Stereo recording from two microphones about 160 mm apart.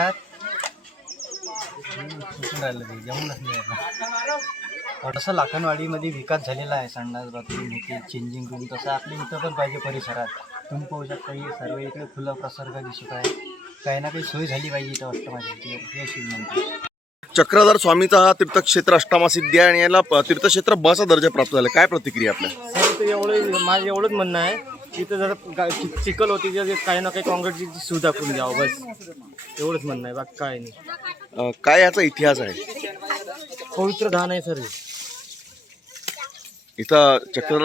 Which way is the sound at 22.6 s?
10° right (ahead or behind).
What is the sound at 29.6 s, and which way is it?
Speech, 15° right (ahead or behind).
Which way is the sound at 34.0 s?
20° right (ahead or behind).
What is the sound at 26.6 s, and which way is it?
Speech, centre (ahead or behind).